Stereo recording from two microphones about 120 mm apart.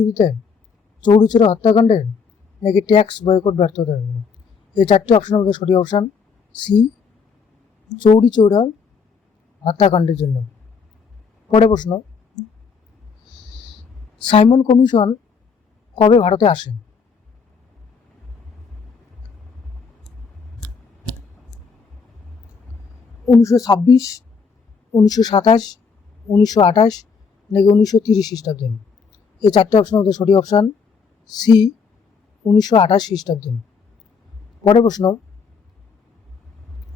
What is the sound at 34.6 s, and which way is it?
Speech, 45° left (ahead or behind).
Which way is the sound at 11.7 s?
35° left (ahead or behind).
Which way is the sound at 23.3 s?
25° left (ahead or behind).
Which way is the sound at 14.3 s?
45° left (ahead or behind).